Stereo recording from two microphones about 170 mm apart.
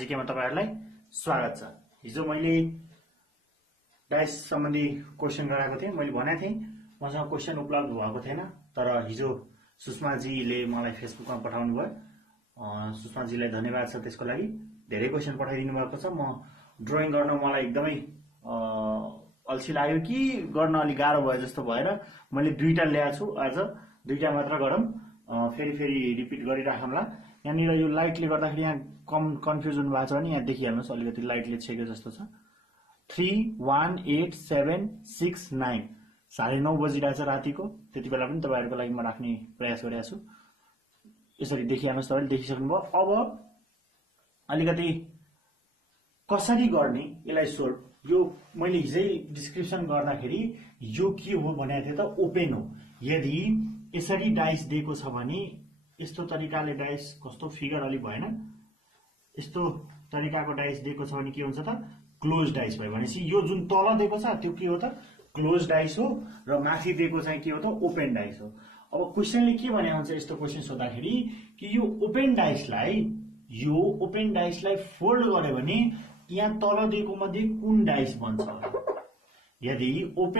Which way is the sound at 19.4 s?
10° right (ahead or behind).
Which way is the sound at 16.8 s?
85° right.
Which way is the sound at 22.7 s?
Centre (ahead or behind).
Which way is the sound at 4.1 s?
90° right.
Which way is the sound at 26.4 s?
50° right (ahead or behind).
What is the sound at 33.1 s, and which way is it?
A man's voice, 30° right (ahead or behind).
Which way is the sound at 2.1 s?
30° right (ahead or behind).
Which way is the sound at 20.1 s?
Centre (ahead or behind).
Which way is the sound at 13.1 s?
70° right (ahead or behind).